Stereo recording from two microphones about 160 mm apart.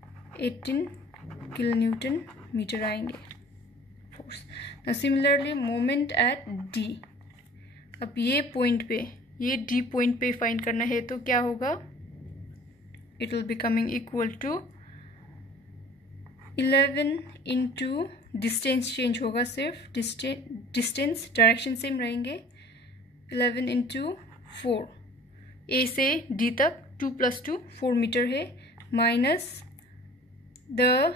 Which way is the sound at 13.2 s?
90° left.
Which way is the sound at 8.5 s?
75° left (ahead or behind).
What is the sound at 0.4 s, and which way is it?
A woman's voice, 90° left.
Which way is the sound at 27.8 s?
90° left.